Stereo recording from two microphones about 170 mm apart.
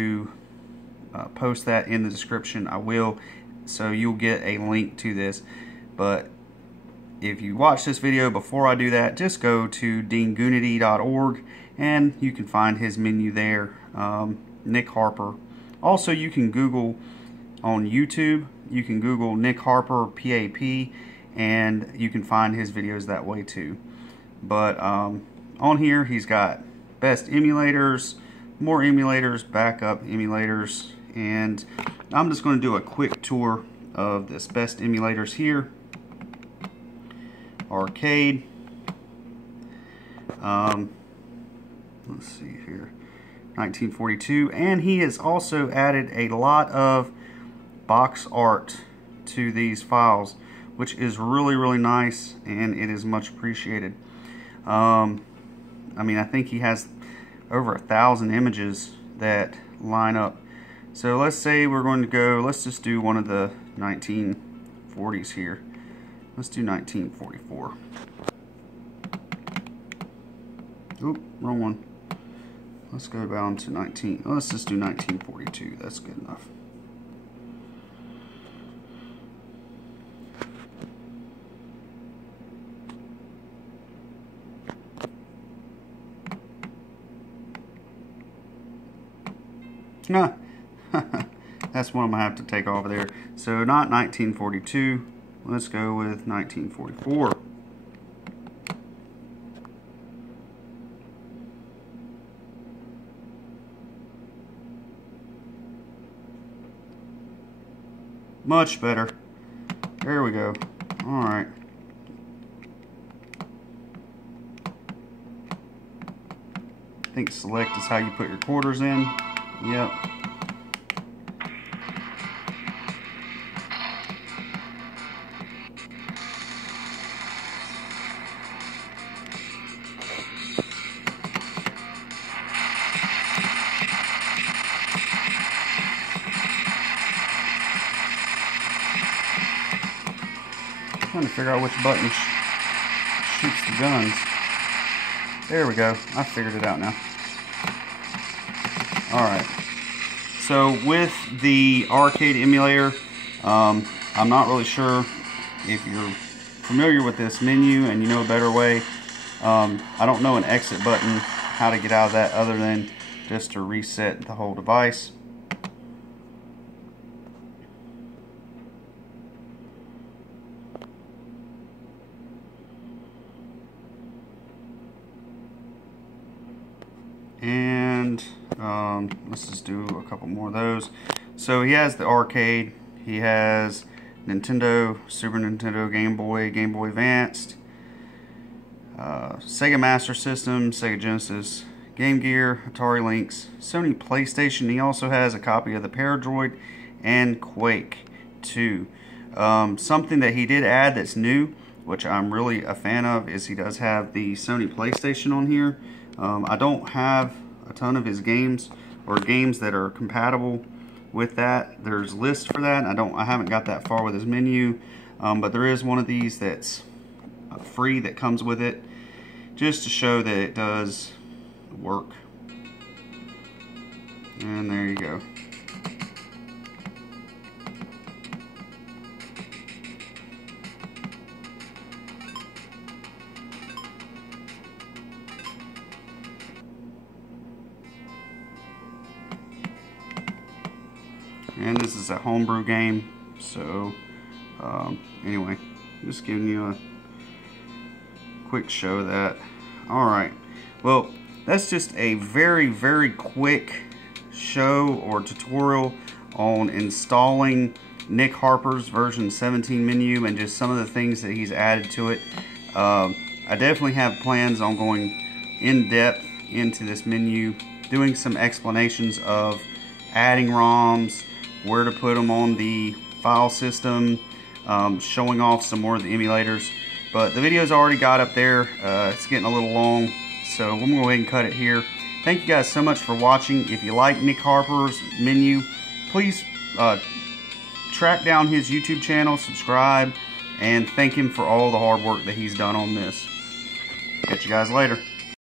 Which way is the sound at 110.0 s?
5° left (ahead or behind).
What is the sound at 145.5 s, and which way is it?
Speech, centre (ahead or behind).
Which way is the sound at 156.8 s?
5° left (ahead or behind).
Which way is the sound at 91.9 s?
5° left (ahead or behind).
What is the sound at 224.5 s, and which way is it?
Speech, 5° left (ahead or behind).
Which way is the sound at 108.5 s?
5° left (ahead or behind).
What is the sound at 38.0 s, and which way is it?
Speech, 5° left (ahead or behind).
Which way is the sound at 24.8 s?
10° right (ahead or behind).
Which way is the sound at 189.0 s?
Centre (ahead or behind).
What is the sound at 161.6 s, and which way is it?
Speech, centre (ahead or behind).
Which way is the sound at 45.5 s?
Centre (ahead or behind).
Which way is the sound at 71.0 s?
5° left (ahead or behind).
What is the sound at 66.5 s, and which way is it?
Speech, 5° right (ahead or behind).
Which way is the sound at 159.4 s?
5° right (ahead or behind).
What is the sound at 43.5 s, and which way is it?
Speech, centre (ahead or behind).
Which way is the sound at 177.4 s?
Centre (ahead or behind).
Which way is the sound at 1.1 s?
5° right (ahead or behind).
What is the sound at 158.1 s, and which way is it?
Speech, centre (ahead or behind).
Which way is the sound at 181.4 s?
Centre (ahead or behind).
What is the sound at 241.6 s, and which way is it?
Speech, centre (ahead or behind).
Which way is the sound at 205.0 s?
10° left (ahead or behind).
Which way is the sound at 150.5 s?
5° left (ahead or behind).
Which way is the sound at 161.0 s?
25° right (ahead or behind).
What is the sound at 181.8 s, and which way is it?
Speech, centre (ahead or behind).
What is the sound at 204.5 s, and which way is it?
Speech, centre (ahead or behind).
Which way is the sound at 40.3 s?
5° left (ahead or behind).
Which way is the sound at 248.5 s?
5° left (ahead or behind).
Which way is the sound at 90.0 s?
5° left (ahead or behind).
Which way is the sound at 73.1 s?
Centre (ahead or behind).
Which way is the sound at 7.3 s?
5° right (ahead or behind).